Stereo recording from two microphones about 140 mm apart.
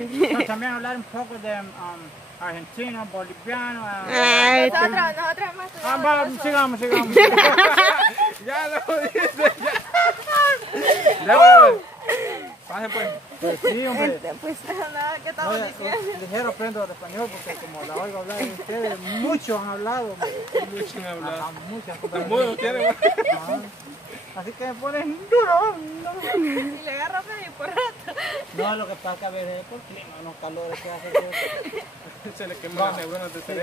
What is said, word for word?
No, también hablar un poco de um, argentino, boliviano. Uh, nosotros, nosotros más. Ah, vamos, sigamos, sigamos. Ya lo dice, ya. Luego, pase pues. Pues sí, hombre. Pues nada, ¿qué estamos no, diciendo? Ligero aprendo el español porque como la oigo hablar de ustedes, muchos han hablado. Muchos han hablado. Ah, muchas. Muchos tienen. Así que me ponen duro. Y le agarro medio por rato. No, lo que pasa es que a veces es por clima, los calores que hace. Se le queman las neuronas de cerebro.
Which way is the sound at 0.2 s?
Centre (ahead or behind).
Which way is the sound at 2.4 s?
10° left (ahead or behind).